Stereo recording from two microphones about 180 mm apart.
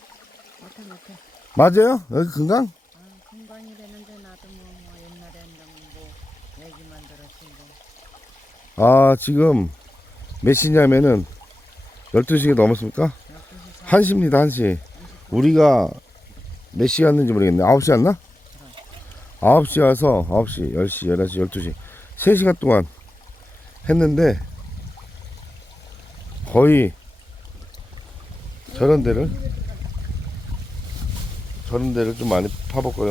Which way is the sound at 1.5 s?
15° left (ahead or behind).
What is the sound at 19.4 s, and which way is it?
Speech, 10° left (ahead or behind).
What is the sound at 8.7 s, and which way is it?
Speech, 15° left (ahead or behind).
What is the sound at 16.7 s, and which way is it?
Speech, 5° left (ahead or behind).